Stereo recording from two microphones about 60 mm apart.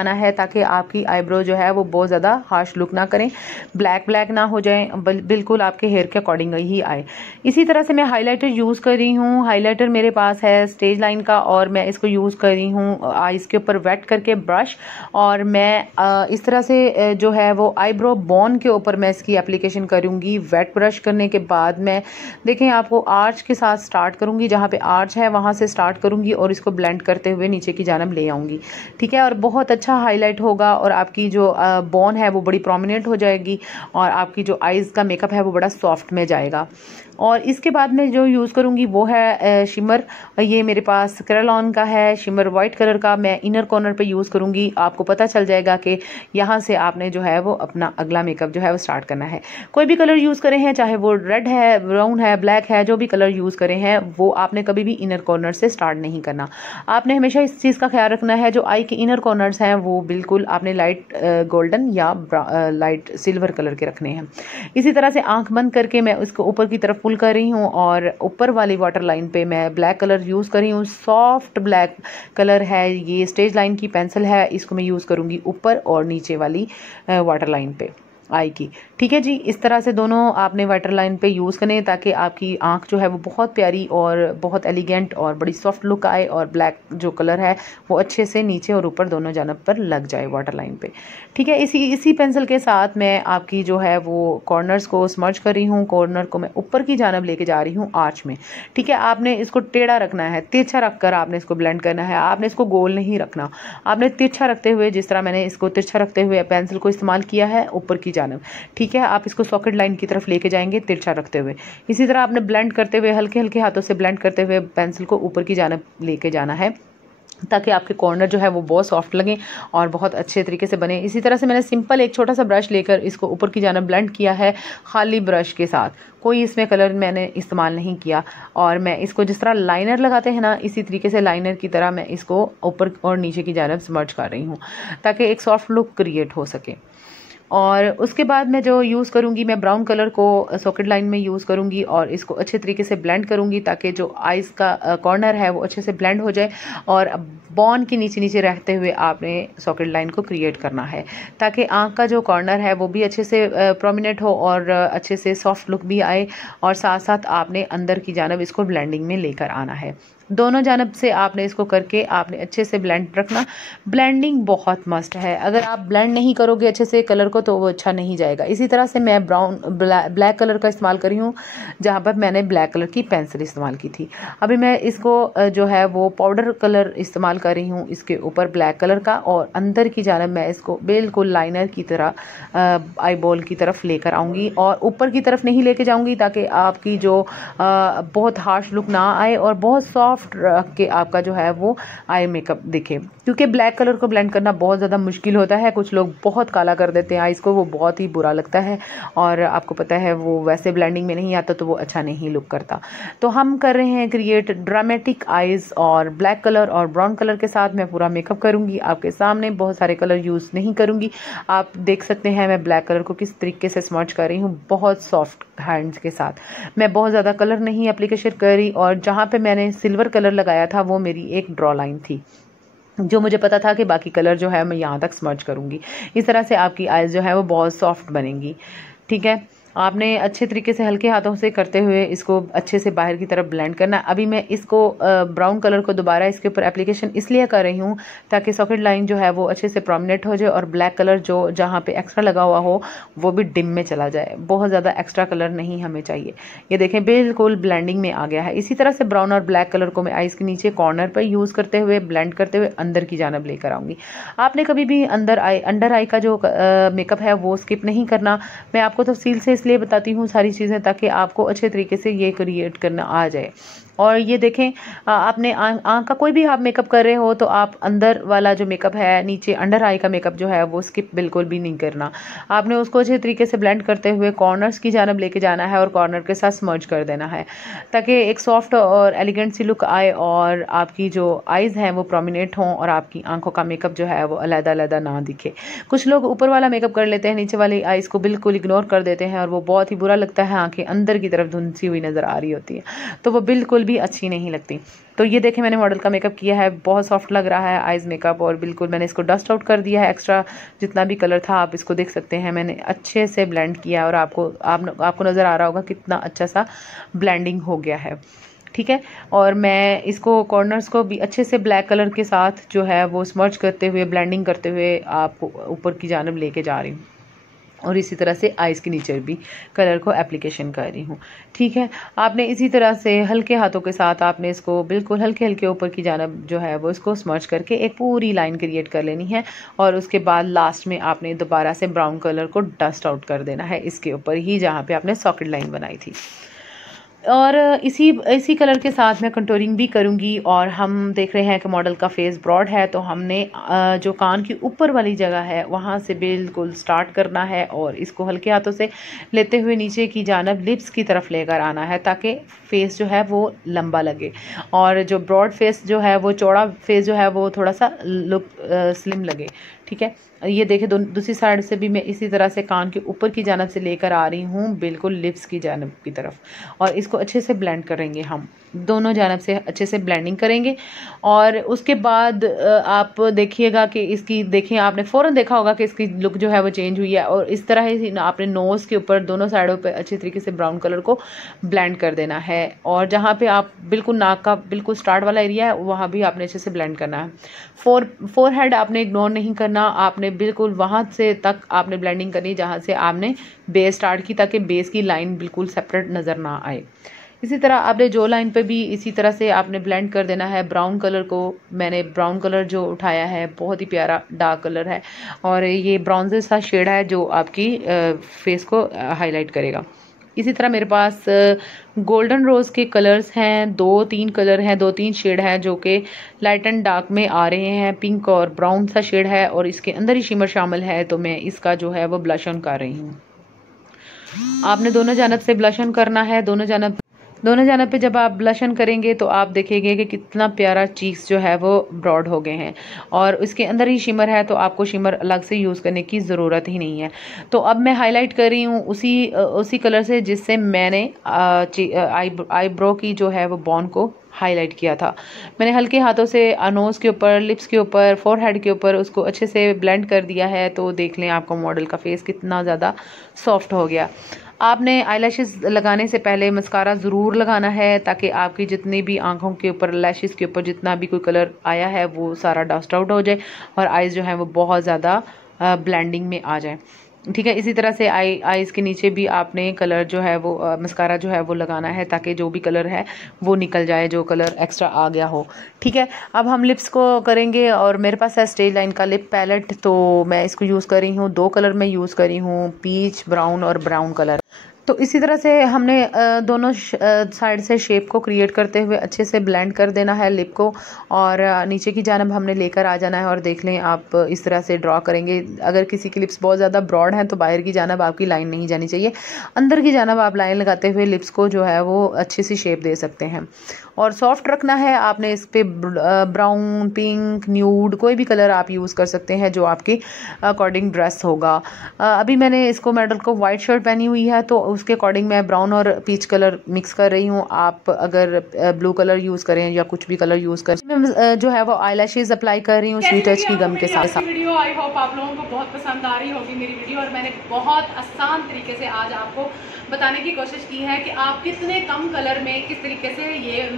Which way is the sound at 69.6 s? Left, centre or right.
Left.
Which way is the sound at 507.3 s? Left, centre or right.
Left.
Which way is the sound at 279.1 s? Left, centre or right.
Centre.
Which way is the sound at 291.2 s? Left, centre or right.
Centre.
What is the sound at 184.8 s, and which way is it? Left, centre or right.
Speech, left.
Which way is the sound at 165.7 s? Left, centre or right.
Left.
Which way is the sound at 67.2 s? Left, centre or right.
Left.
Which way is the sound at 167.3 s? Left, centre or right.
Left.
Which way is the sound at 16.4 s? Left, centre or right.
Left.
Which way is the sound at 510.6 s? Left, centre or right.
Left.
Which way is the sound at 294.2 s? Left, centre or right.
Left.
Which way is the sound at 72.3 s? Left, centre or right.
Left.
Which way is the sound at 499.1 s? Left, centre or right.
Left.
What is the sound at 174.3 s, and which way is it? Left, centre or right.
A woman's voice, left.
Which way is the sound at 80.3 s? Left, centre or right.
Left.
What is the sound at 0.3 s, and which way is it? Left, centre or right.
A woman's voice, left.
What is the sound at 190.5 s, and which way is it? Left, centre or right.
Speech, left.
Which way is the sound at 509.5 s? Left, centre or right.
Left.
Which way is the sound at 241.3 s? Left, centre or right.
Centre.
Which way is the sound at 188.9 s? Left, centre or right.
Left.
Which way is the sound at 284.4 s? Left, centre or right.
Right.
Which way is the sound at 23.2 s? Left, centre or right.
Left.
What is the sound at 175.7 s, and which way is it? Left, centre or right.
Speech, left.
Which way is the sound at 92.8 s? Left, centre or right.
Left.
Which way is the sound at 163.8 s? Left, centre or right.
Centre.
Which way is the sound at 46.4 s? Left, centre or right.
Left.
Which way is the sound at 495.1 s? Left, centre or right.
Left.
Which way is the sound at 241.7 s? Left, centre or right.
Left.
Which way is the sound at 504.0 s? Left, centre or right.
Left.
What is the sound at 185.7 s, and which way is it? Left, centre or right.
Speech, left.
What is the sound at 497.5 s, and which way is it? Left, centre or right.
Speech, left.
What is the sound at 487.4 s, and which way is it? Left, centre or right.
Speech, left.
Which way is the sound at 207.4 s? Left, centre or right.
Left.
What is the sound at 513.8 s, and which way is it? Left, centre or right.
A woman's voice, left.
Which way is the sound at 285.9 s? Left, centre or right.
Right.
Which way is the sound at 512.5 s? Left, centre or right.
Left.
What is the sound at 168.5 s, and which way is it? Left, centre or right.
A woman's voice, left.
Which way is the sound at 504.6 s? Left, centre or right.
Left.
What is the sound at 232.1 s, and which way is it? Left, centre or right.
A woman's voice, left.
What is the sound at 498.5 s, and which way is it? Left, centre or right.
A woman's voice, left.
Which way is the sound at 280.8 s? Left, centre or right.
Right.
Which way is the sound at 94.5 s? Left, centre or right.
Left.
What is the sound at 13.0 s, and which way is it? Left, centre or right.
A woman's voice, left.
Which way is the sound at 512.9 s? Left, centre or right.
Left.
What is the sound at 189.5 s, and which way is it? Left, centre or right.
Speech, left.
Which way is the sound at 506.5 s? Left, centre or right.
Left.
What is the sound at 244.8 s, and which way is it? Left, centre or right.
A woman's voice, left.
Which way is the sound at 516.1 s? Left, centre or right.
Left.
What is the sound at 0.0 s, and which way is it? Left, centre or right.
A woman's voice, left.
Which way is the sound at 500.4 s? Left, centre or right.
Left.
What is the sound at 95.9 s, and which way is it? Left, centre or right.
A woman's voice, left.